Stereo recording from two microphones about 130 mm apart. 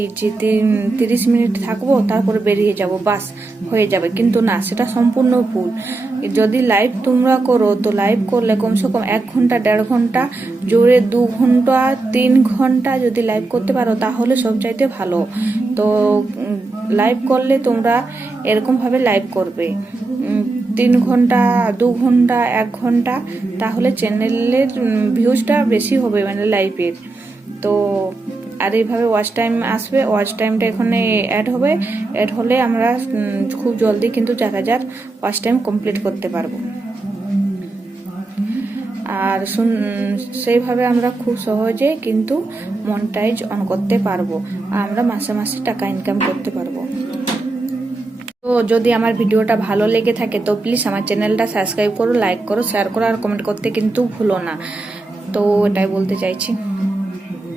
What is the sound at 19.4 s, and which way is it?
Speech, 15° right (ahead or behind).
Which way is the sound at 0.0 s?
15° right (ahead or behind).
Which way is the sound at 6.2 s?
15° right (ahead or behind).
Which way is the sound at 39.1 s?
15° right (ahead or behind).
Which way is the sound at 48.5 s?
10° right (ahead or behind).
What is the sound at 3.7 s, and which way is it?
A woman's voice, 20° right (ahead or behind).